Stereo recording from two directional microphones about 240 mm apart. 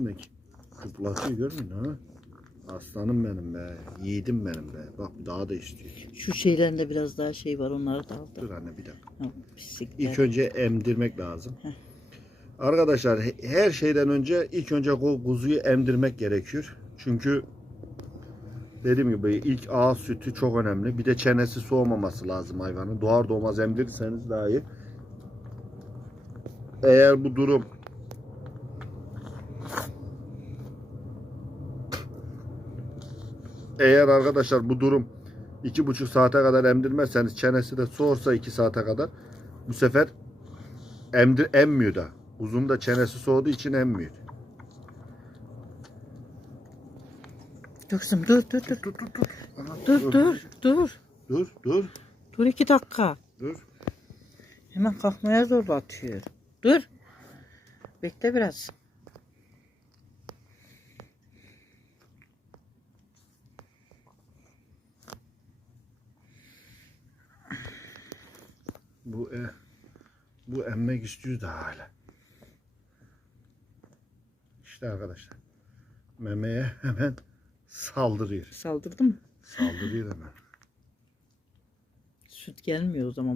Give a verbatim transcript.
Kıplatıyor, görmüyor musun? Aslanım benim be. Yiğidim benim be. Bak daha da istiyor. Şu şeylerinde biraz daha şey var. Onları da aldı. Dur anne bir dakika. Ha, İlk önce emdirmek lazım. Heh. Arkadaşlar her şeyden önce ilk önce kuzuyu emdirmek gerekiyor. Çünkü dediğim gibi ilk ağız sütü çok önemli. Bir de çenesi soğumaması lazım hayvanın. Doğar doğmaz emdirirseniz daha iyi. Eğer bu durum Eğer arkadaşlar bu durum iki buçuk saate kadar emdirmezseniz, çenesi de soğursa iki saate kadar, bu sefer emdir, emmiyor da. Uzun da çenesi soğuduğu için emmiyor. Dur kızım dur dur dur. Dur dur dur. Aha, dur, dur dur dur. Dur dur. Dur iki dakika. Dur. Hemen kalkmaya zor batıyor. Dur. Bekle biraz. Bu e, bu emmek istiyor da hala. İşte arkadaşlar. Memeye hemen saldırıyor. Saldırdı mı? Saldırıyor hemen. Süt gelmiyor o zaman.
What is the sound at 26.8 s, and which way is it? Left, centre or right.
Speech, centre.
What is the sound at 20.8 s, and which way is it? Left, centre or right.
Speech, centre.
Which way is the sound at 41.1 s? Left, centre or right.
Centre.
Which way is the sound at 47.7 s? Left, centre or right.
Centre.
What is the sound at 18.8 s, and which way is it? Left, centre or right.
Speech, centre.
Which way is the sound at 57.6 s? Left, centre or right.
Centre.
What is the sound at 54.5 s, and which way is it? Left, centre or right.
Speech, centre.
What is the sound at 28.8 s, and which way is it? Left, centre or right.
Biting, centre.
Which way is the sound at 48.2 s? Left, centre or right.
Centre.